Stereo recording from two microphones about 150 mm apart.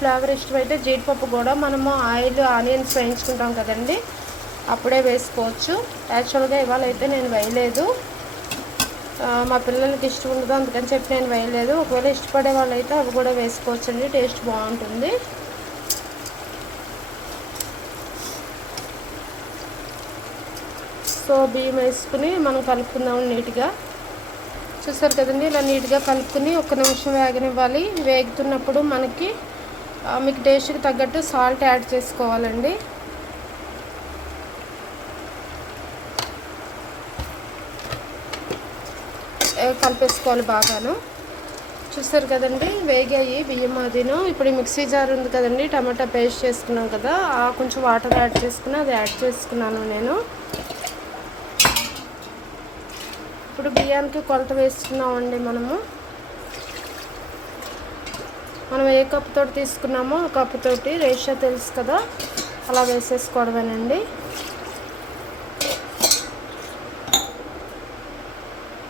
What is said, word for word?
Flavour ఇష్టమైతే జీడిపప్పు కూడా మనము ఆయిల్ ఆనియన్స్ వేయించుకుంటాం కదండి, అప్పుడే వేసుకోవచ్చు. యాక్చువల్గా ఇవాళ అయితే నేను వేయలేదు, మా పిల్లలకి ఇష్టం ఉండదు అందుకని చెప్పి నేను వేయలేదు. ఒకవేళ ఇష్టపడే వాళ్ళైతే అవి కూడా వేసుకోవచ్చండి, టేస్ట్ బాగుంటుంది. సో బియ్యం వేసుకుని మనం కలుపుకుందాం నీట్గా. చూసారు కదండి, ఇలా నీట్గా కలుపుకుని ఒక నిమిషం వేగనివ్వాలి. వేగుతున్నప్పుడు మనకి మీకు టేస్ట్కి తగ్గట్టు సాల్ట్ యాడ్ చేసుకోవాలండి. కలిపేసుకోవాలి బాగాను. చూస్తారు కదండి, వేగాయి బియ్యం అదిను. ఇప్పుడు మిక్సీ జార్ ఉంది కదండి, టమాటా పేస్ట్ చేసుకున్నాం కదా, ఆ కొంచెం వాటర్ యాడ్ చేసుకుని అది యాడ్ చేసుకున్నాను నేను. ఇప్పుడు బియ్యానికి కొలత వేసుకున్నామండి మనము. మనం ఏ కప్పుతో తీసుకున్నామో ఆ కప్పుతోటి రేషియో తెలుసు కదా, అలా వేసేసుకోవడమేనండి.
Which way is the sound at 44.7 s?
5° left (ahead or behind).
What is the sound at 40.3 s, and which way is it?
A woman's voice, centre (ahead or behind).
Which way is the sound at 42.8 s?
20° right (ahead or behind).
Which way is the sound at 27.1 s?
5° right (ahead or behind).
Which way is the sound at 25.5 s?
Centre (ahead or behind).